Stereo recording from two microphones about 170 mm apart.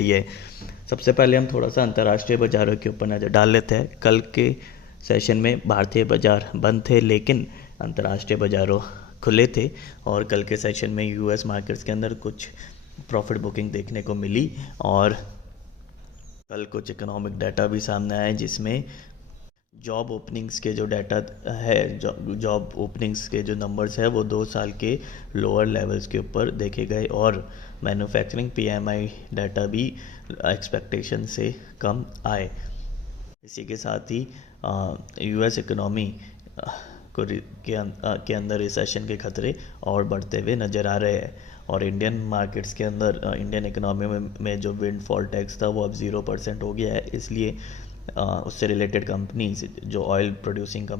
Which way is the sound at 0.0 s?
75° left (ahead or behind).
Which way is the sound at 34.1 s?
45° left (ahead or behind).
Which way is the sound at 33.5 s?
45° left (ahead or behind).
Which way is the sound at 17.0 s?
55° left (ahead or behind).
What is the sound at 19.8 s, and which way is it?
A man's voice, 50° left (ahead or behind).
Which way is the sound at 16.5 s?
55° left (ahead or behind).